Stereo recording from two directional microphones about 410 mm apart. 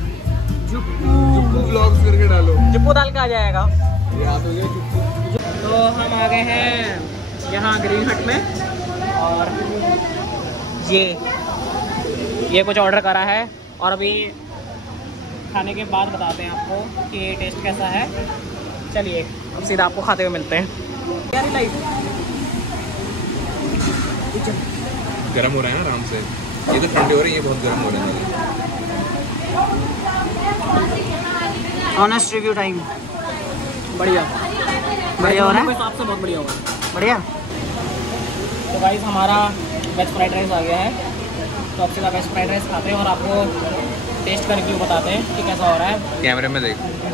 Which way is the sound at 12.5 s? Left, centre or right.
Centre.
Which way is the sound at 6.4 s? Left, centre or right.
Centre.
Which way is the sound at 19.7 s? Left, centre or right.
Centre.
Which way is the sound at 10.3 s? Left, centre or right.
Centre.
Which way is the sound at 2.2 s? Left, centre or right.
Centre.